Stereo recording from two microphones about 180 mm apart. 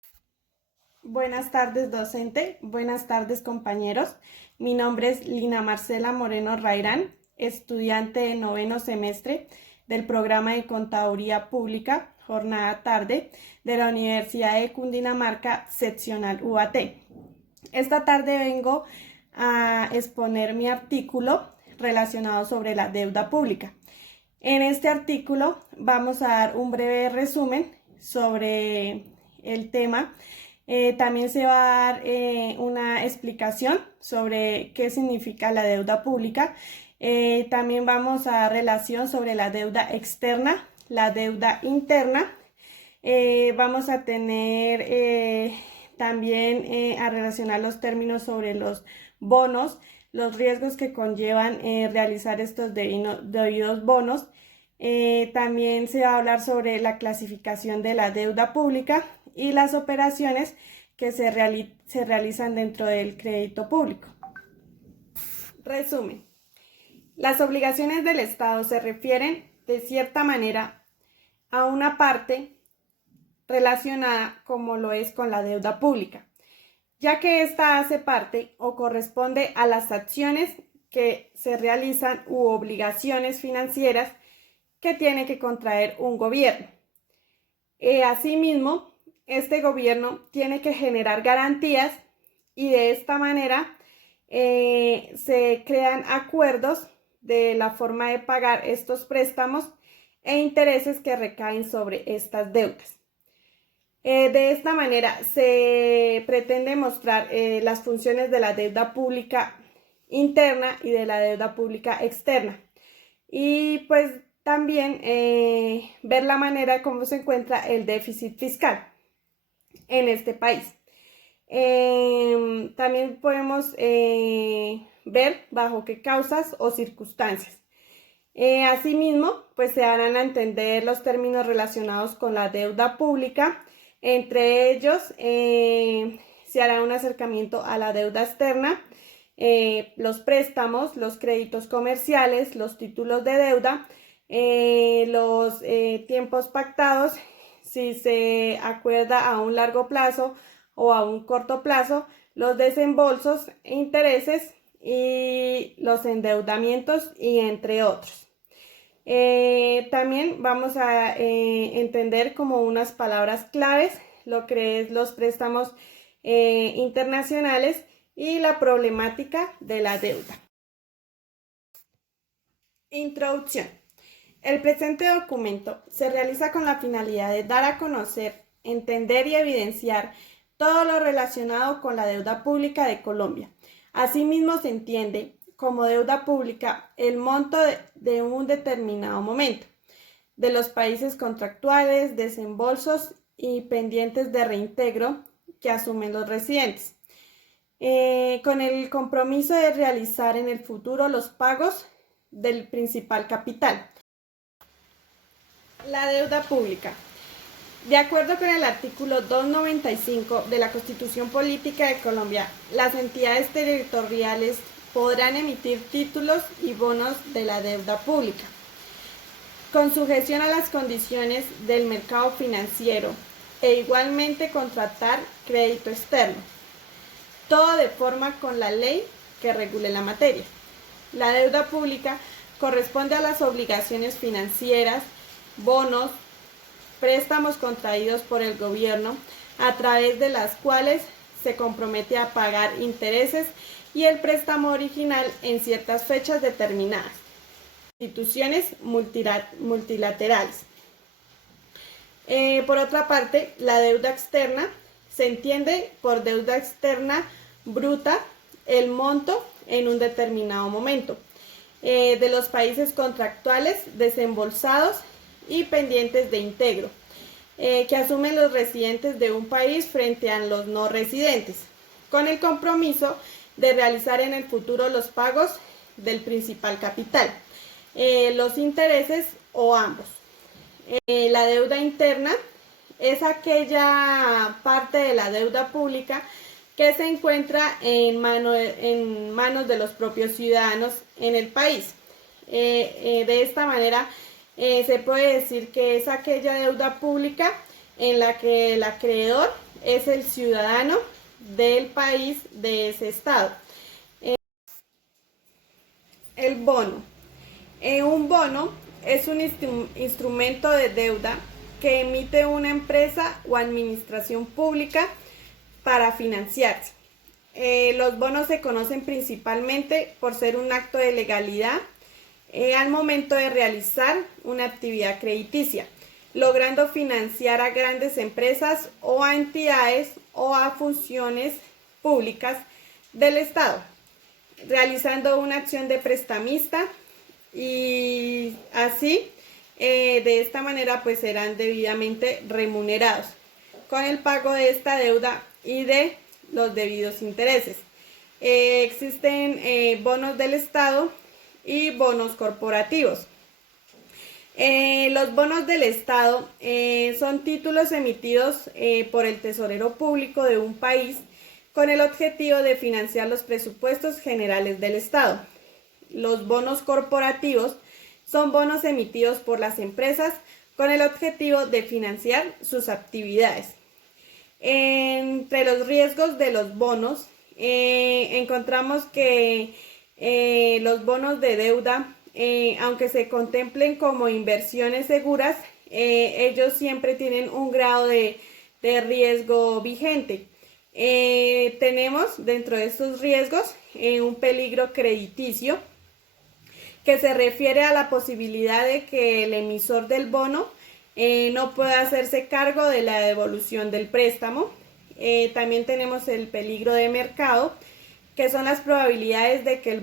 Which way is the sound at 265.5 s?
15° left (ahead or behind).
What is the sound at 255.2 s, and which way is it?
A woman's voice, 15° left (ahead or behind).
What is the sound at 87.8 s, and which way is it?
A woman's voice, 15° left (ahead or behind).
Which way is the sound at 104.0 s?
15° left (ahead or behind).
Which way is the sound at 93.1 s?
15° left (ahead or behind).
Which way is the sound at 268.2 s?
20° left (ahead or behind).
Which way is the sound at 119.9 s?
15° left (ahead or behind).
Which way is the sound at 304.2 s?
15° left (ahead or behind).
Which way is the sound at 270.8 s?
20° left (ahead or behind).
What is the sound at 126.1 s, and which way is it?
Speech, 15° left (ahead or behind).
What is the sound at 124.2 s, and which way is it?
Speech, 15° left (ahead or behind).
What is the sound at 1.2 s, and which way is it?
Speech, 15° left (ahead or behind).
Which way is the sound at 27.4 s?
50° left (ahead or behind).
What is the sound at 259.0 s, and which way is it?
A woman's voice, 15° left (ahead or behind).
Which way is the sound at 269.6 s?
15° left (ahead or behind).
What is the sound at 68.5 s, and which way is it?
A woman's voice, 15° left (ahead or behind).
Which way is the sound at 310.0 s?
20° left (ahead or behind).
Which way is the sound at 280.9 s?
15° left (ahead or behind).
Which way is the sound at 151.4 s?
15° left (ahead or behind).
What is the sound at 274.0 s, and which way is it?
Speech, 15° left (ahead or behind).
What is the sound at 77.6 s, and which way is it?
A woman's voice, 15° left (ahead or behind).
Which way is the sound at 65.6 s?
15° left (ahead or behind).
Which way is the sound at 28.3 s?
15° left (ahead or behind).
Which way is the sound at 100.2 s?
15° left (ahead or behind).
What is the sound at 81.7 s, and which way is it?
A woman's voice, 15° left (ahead or behind).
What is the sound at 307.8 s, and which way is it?
Speech, 15° left (ahead or behind).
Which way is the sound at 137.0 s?
15° left (ahead or behind).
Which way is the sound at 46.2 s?
15° left (ahead or behind).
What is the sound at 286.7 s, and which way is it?
Speech, 20° left (ahead or behind).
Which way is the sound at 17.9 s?
15° left (ahead or behind).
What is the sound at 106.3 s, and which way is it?
Speech, 15° left (ahead or behind).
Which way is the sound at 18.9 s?
15° left (ahead or behind).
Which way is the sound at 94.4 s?
15° left (ahead or behind).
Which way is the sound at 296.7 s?
15° left (ahead or behind).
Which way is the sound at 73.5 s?
15° left (ahead or behind).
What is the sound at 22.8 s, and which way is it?
Speech, 15° left (ahead or behind).